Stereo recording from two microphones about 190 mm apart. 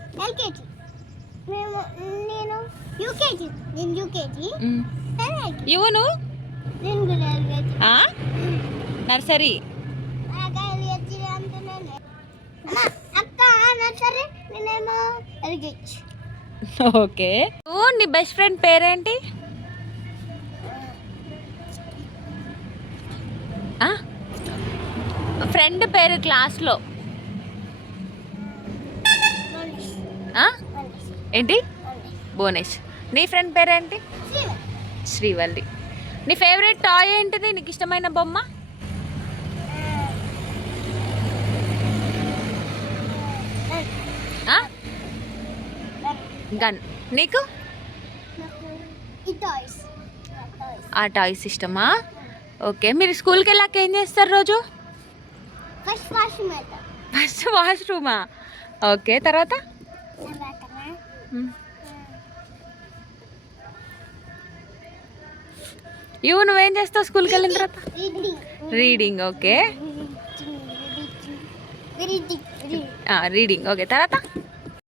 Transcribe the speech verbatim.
LKG మేము నేను UKG నేను యూకేజీ ఇవ్వు నువ్వు నర్సరీ అక్క నర్సరీ నేనేమో ఎల్కేజీ. ఓకే నీ బెస్ట్ ఫ్రెండ్ పేరేంటి? ఫ్రెండ్ పేరు క్లాస్లో ఏంటి? భువనేష్. నీ ఫ్రెండ్ పేరేంటి? శ్రీవల్లి. నీ ఫేవరెట్ టాయ్ ఏంటిది? నీకు ఇష్టమైన బొమ్మ? గన్. నీకు ఆ టాయ్స్ ఇష్టమా? ఓకే మీరు స్కూల్కి వెళ్ళాక ఏం చేస్తారు రోజు? ఫస్ట్ వాష్రూమా? ఓకే తర్వాత ఇవ్వు నువ్వేం చేస్తావు స్కూల్కి వెళ్ళిన తర్వాత? రీడింగ్. Okay reading. ఓకే తర్వాత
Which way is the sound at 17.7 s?
20° left (ahead or behind).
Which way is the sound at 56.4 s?
10° right (ahead or behind).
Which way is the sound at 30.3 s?
20° left (ahead or behind).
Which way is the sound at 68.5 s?
15° left (ahead or behind).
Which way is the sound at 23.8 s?
25° left (ahead or behind).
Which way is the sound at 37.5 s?
25° left (ahead or behind).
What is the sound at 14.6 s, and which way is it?
Speech, 40° left (ahead or behind).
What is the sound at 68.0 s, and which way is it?
A child's voice, 10° right (ahead or behind).